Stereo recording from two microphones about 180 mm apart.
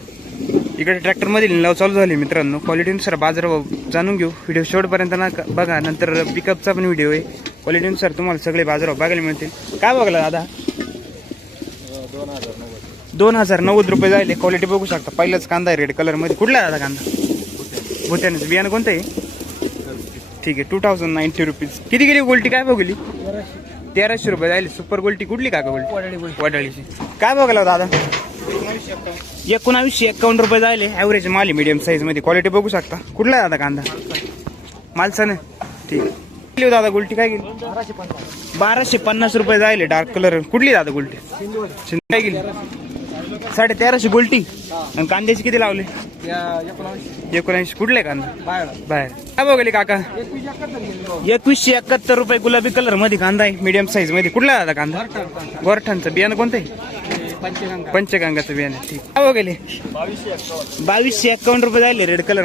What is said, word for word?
इकडे ट्रॅक्टरमध्ये लिलाव चालू झाले मित्रांनो. क्वालिटीनुसार बाजारभाव जाणून घेऊ. व्हिडिओ शेवटपर्यंत ना बघा. नंतर पिकअपचा पण व्हिडिओ आहे. क्वालिटीनुसार तुम्हाला सगळे बाजारभाव बघायला मिळतील. काय बघला दादा? दोन हजार नव्वद दोन हजार नव्वद रुपये जायले. क्वालिटी बघू शकता. पहिलाच कांदा आहे रेड कलरमध्ये. कुठला दादा कांदा? भूत्यानेच. बियाणं कोणतं आहे? ठीक आहे. Two thousand ninety rupees. किती गेली गोल्टी? काय बघली? तेराशे रुपये जायले. सुपर गोल्टी कुठली काका? गोल्टी वडाळीची. काय बघला दादा? एकोणावीसशे एक्कावन्न रुपये जायले. ॲव्हरेज माल आहे मीडियम साईज मध्ये. क्वालिटी बघू शकता. कुठला आहे दादा कांदा? मालसाने. ठीक आहे दादा. गोल्टी काय गेली? बाराशे पन्नास रुपये जायले. Dark colour. कुठली दादा गोल्टी? काय गेली? साडे तेराशे गोल्टी. आणि कांद्याचे किती लावले? एकोणऐंशी. कुठले कांदा? बाहेर. काय बघले काका? एकवीसशे एकाहत्तर रुपये गुलाबी कलर मध्ये कांदा आहे मीडियम साईज मध्ये. कुठला दादा कांदा? गोरठांचं. बियाणं कोणतं आहे? पंचगंगाचं बियाणं. ठीक. काय बघले? बावीसशे एक्कावन्न रुपये जायले रेड कलर.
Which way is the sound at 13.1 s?
25° left (ahead or behind).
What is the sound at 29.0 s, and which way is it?
Speech, 35° left (ahead or behind).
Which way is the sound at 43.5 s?
15° left (ahead or behind).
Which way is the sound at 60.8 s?
45° left (ahead or behind).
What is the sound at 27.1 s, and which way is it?
Speech, 10° left (ahead or behind).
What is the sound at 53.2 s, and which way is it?
A man's voice, 10° left (ahead or behind).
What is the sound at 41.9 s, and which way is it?
A man's voice, centre (ahead or behind).